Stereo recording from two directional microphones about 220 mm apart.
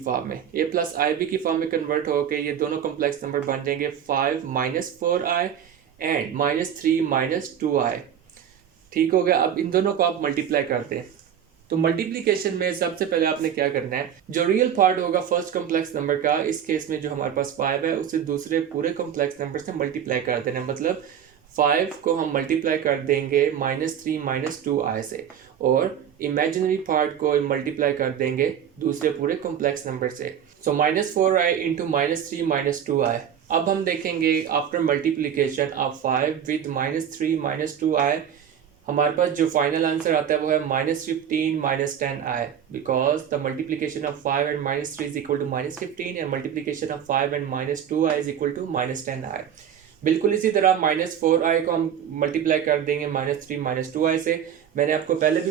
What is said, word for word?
Form में, ए plus आई B की form में कन्वर्ट होकर ये दोनों कॉम्प्लेक्स नंबर बन जाएंगे five minus four I and minus three minus two आई। ठीक हो गया। अब इन दोनों को आप मल्टीप्लाई करते हैं तो मल्टीप्लिकेशन में सबसे पहले आपने क्या करना है, जो रियल पार्ट होगा फर्स्ट कॉम्प्लेक्स नंबर का, इस केस में जो हमारे पास फाइव है उसे दूसरे पूरे कॉम्प्लेक्स नंबर से मल्टीप्लाई कर देना। मतलब फाइव को हम मल्टीप्लाई कर देंगे माइनस थ्री माइनस टू आई से और इमेजिनरी पार्ट को मल्टीप्लाई कर देंगे दूसरे पूरे कॉम्प्लेक्स नंबर से। सो माइनस फोर आई into minus three minus two आई। अब हम देखेंगे after multiplication of five with minus three minus two आई, हमारे पास जो फाइनल आंसर आता है वो है minus fifteen minus ten I, because the multiplication of five and minus three is equal to minus fifteen and multiplication of five and minus two I is equal to minus ten I. बिल्कुल इसी तरह minus four आई को हम multiply कर देंगे minus three minus two आई से। मैंने आपको पहले भी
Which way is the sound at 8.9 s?
40° right (ahead or behind).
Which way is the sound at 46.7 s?
35° right (ahead or behind).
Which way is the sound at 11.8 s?
45° right (ahead or behind).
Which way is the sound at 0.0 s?
40° right (ahead or behind).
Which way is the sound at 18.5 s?
35° right (ahead or behind).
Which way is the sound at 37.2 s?
40° right (ahead or behind).